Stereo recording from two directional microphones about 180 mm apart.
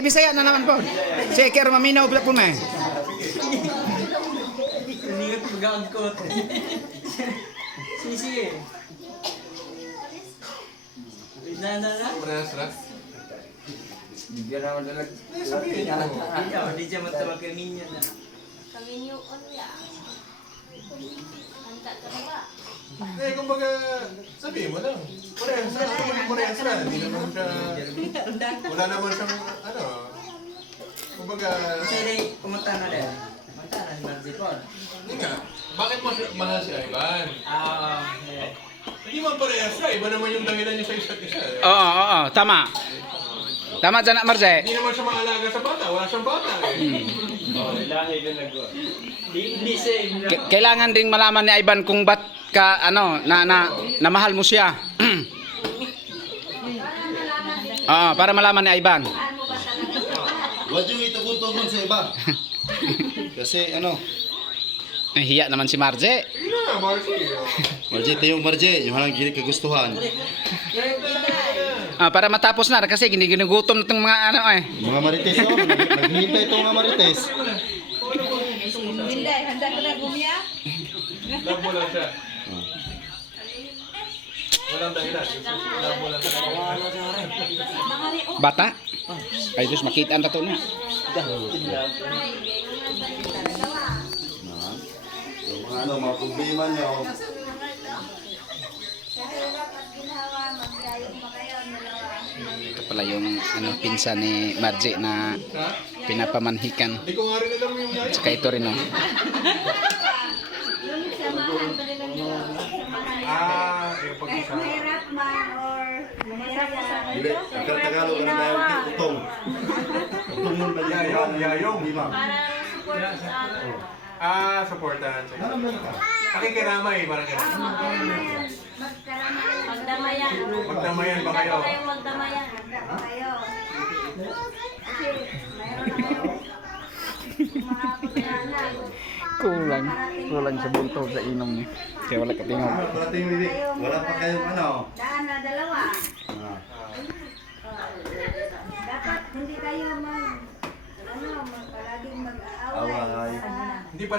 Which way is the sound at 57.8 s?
20° right (ahead or behind).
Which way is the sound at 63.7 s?
35° right (ahead or behind).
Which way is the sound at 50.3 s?
20° right (ahead or behind).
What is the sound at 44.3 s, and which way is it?
Speech, 10° right (ahead or behind).